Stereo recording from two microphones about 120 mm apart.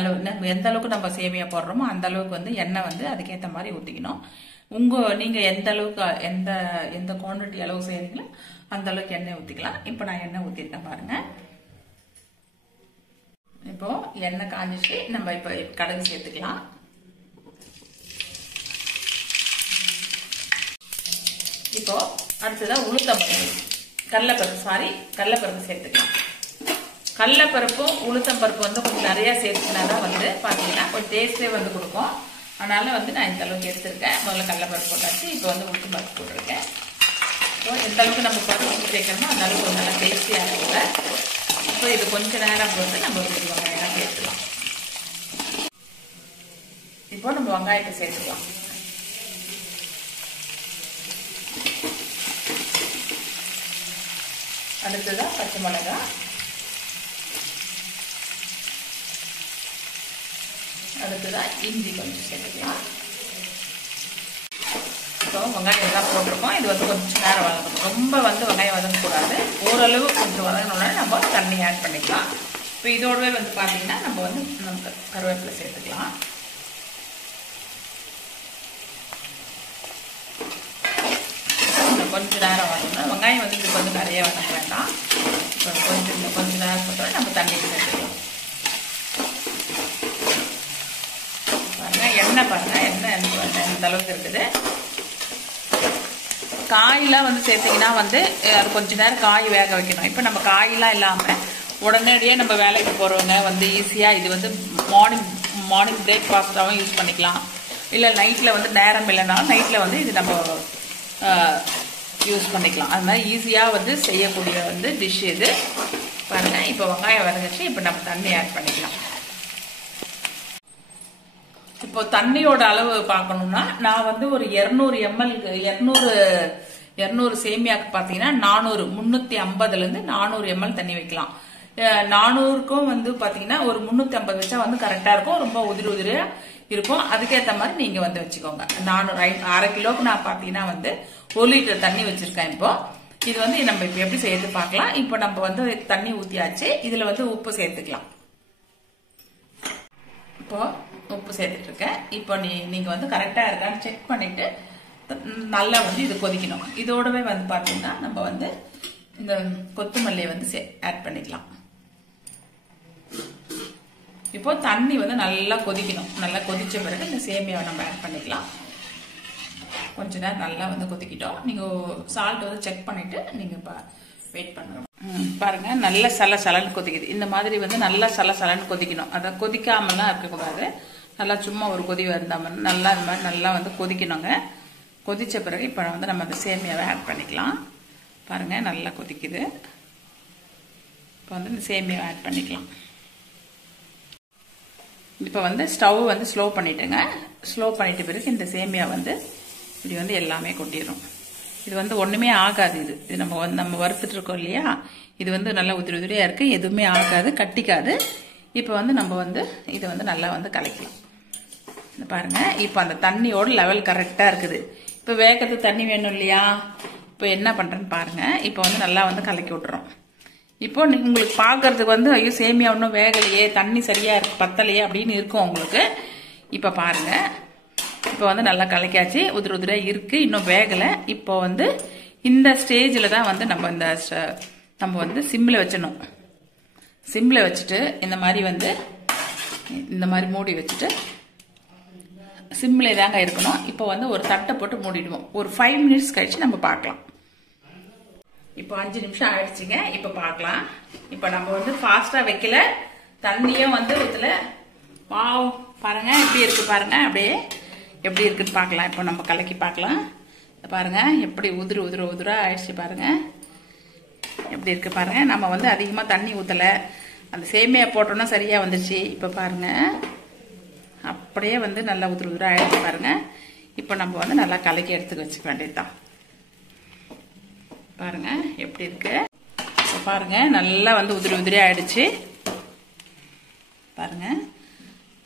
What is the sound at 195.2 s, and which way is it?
Speech, 30° left (ahead or behind).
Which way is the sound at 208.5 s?
25° left (ahead or behind).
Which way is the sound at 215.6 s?
90° left.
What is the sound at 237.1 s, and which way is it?
A woman's voice, 25° left (ahead or behind).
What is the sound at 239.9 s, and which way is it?
Speech, 35° left (ahead or behind).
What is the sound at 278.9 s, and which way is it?
Speech, 15° left (ahead or behind).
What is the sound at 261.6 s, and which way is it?
A woman's voice, 35° left (ahead or behind).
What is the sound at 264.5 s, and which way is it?
A woman's voice, 20° left (ahead or behind).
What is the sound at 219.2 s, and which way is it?
A woman's voice, 25° left (ahead or behind).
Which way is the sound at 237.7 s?
40° left (ahead or behind).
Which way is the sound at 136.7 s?
15° left (ahead or behind).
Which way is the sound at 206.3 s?
20° right (ahead or behind).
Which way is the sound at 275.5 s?
25° left (ahead or behind).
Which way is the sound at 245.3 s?
25° left (ahead or behind).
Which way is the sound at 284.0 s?
Centre (ahead or behind).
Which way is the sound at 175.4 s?
Centre (ahead or behind).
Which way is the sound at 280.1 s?
45° left (ahead or behind).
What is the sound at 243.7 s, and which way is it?
Speech, 40° left (ahead or behind).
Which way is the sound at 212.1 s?
20° left (ahead or behind).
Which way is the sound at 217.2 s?
50° left (ahead or behind).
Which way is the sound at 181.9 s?
30° left (ahead or behind).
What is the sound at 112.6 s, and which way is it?
Frying, 30° left (ahead or behind).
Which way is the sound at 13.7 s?
25° left (ahead or behind).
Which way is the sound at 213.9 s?
25° left (ahead or behind).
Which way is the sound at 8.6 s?
20° left (ahead or behind).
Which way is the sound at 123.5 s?
15° right (ahead or behind).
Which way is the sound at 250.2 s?
5° left (ahead or behind).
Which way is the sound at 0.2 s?
Centre (ahead or behind).